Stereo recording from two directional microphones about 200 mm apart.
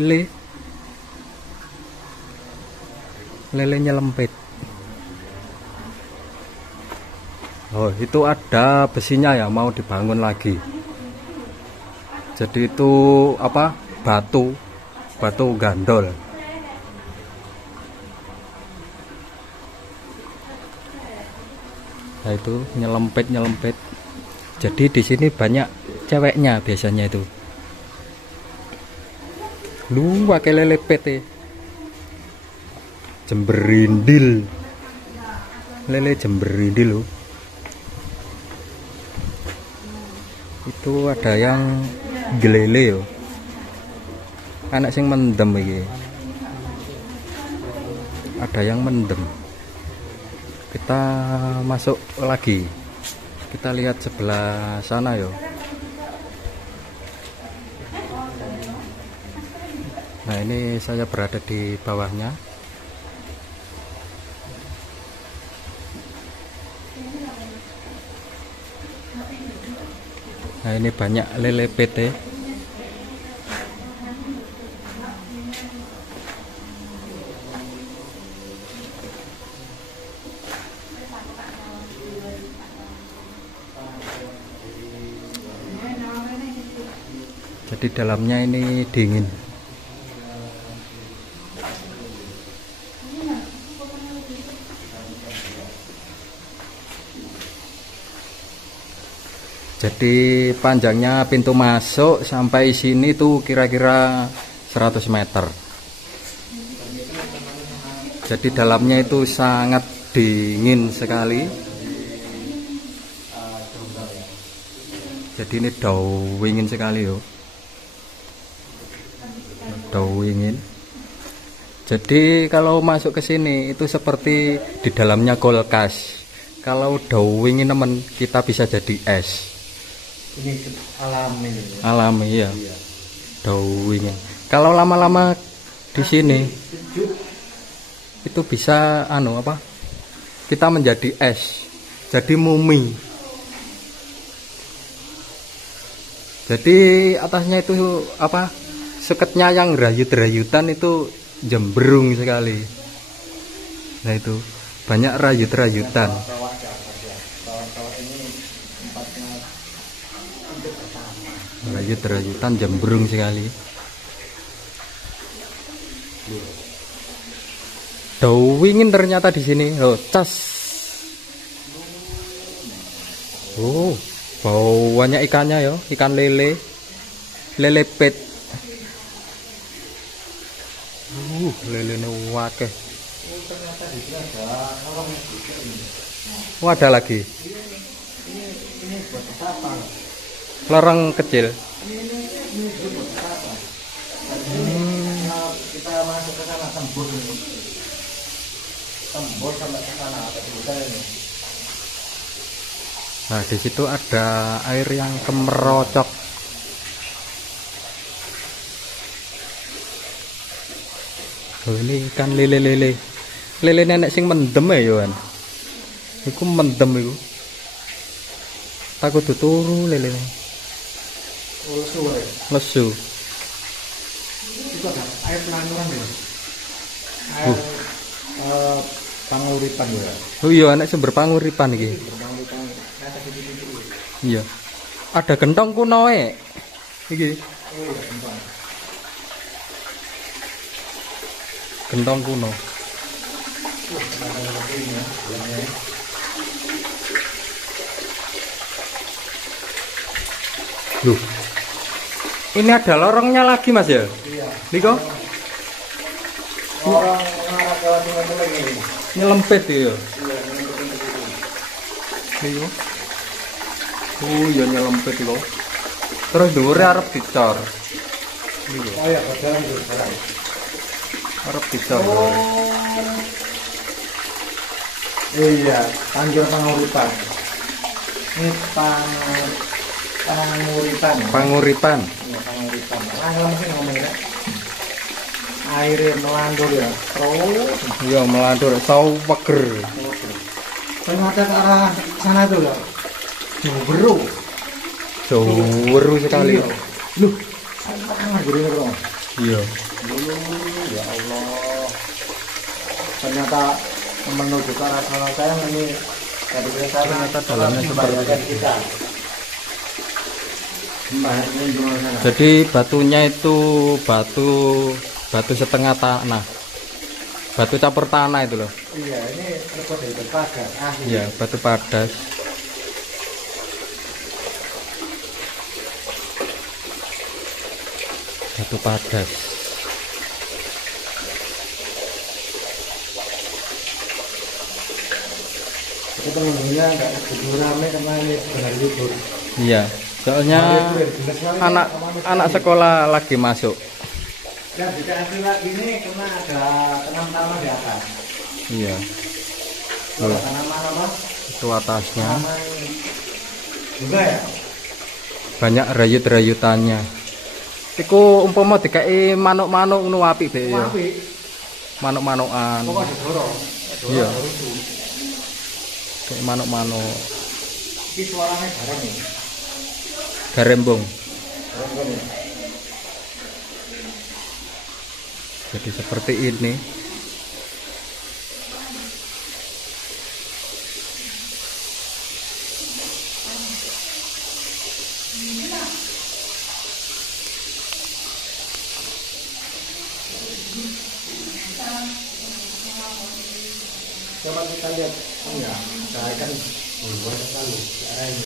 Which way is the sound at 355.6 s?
15° left (ahead or behind).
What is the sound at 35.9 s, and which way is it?
Speech, 15° left (ahead or behind).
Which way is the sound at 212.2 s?
25° left (ahead or behind).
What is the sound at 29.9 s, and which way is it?
Speech, 20° left (ahead or behind).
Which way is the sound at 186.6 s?
15° left (ahead or behind).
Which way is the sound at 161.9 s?
15° left (ahead or behind).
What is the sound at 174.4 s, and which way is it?
Speech, 20° left (ahead or behind).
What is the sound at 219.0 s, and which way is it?
Speech, 15° left (ahead or behind).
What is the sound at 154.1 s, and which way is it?
Speech, 15° left (ahead or behind).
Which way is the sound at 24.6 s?
25° left (ahead or behind).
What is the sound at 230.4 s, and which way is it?
Speech, 20° left (ahead or behind).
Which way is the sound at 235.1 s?
20° left (ahead or behind).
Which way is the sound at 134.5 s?
15° left (ahead or behind).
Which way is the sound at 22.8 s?
25° left (ahead or behind).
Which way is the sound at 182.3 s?
10° left (ahead or behind).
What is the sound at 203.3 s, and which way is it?
Speech, 10° left (ahead or behind).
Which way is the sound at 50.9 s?
10° left (ahead or behind).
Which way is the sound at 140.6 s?
15° left (ahead or behind).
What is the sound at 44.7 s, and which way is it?
Speech, 15° left (ahead or behind).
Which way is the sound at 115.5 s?
10° left (ahead or behind).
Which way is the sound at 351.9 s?
15° left (ahead or behind).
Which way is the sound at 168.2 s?
20° left (ahead or behind).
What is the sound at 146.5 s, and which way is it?
Speech, 15° left (ahead or behind).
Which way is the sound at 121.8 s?
20° left (ahead or behind).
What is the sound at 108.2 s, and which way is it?
Speech, 15° left (ahead or behind).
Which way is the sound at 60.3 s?
15° left (ahead or behind).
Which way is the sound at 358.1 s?
20° left (ahead or behind).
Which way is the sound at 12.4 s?
15° left (ahead or behind).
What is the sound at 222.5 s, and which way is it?
Speech, 20° left (ahead or behind).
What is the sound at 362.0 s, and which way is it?
A man's voice, 10° left (ahead or behind).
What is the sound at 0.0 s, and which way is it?
Speech, 20° left (ahead or behind).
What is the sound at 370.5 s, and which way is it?
Speech, 20° left (ahead or behind).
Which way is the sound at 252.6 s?
10° left (ahead or behind).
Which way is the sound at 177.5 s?
20° left (ahead or behind).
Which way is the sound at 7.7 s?
15° left (ahead or behind).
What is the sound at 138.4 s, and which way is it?
Speech, 20° left (ahead or behind).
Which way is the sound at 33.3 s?
10° left (ahead or behind).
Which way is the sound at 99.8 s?
15° left (ahead or behind).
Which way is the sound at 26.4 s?
25° left (ahead or behind).